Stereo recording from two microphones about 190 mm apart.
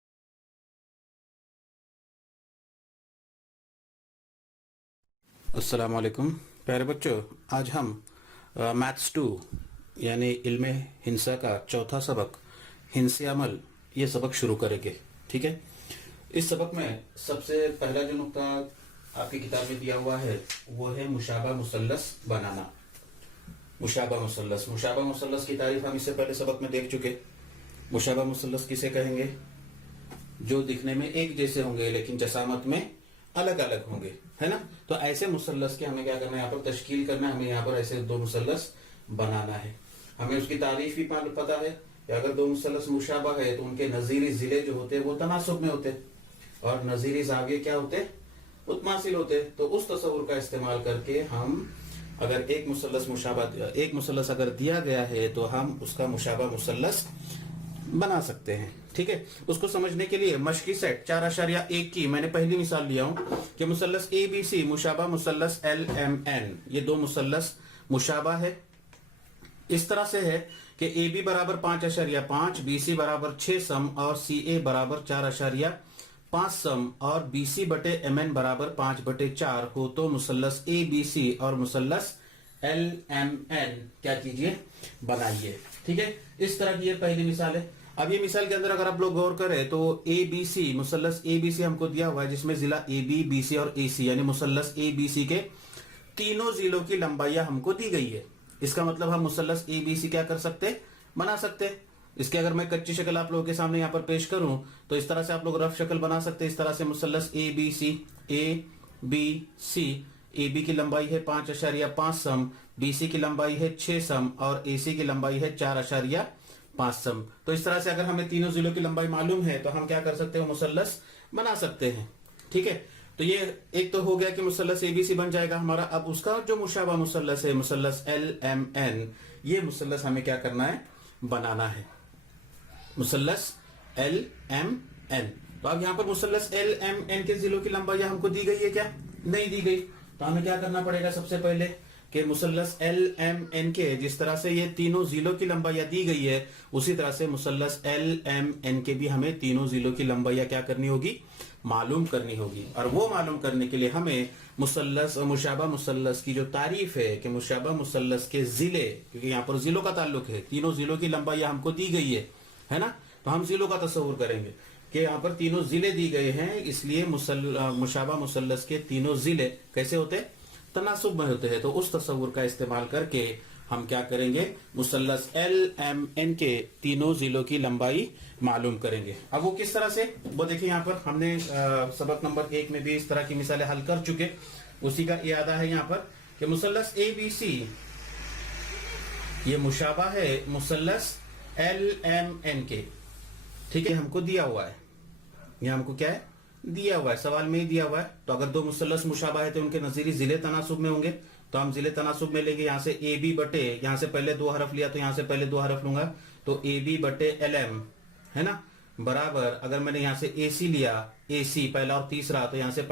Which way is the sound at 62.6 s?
20° right (ahead or behind).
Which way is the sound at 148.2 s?
35° right (ahead or behind).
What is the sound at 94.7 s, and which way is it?
Speech, 20° right (ahead or behind).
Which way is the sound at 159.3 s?
30° right (ahead or behind).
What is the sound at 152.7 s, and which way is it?
Speech, 20° right (ahead or behind).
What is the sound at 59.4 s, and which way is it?
Speech, 50° right (ahead or behind).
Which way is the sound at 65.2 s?
10° right (ahead or behind).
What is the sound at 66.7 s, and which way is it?
Speech, 30° right (ahead or behind).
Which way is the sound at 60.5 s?
Centre (ahead or behind).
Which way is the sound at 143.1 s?
35° right (ahead or behind).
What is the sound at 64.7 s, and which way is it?
Speech, 30° right (ahead or behind).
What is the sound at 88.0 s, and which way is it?
Speech, 30° right (ahead or behind).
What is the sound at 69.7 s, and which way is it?
Speech, 20° right (ahead or behind).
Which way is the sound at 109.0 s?
25° right (ahead or behind).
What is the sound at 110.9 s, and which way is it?
Speech, 25° right (ahead or behind).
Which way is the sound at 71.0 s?
20° right (ahead or behind).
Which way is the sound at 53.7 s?
30° right (ahead or behind).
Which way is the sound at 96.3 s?
15° right (ahead or behind).